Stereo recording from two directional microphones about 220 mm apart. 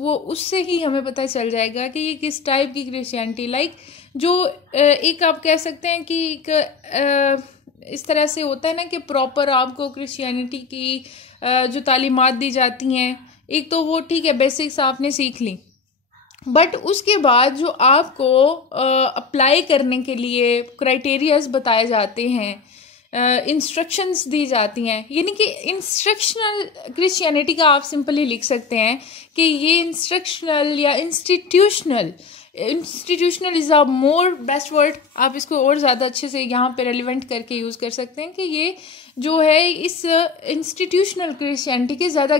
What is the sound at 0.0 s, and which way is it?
A woman's voice, 25° left (ahead or behind).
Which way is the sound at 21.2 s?
25° left (ahead or behind).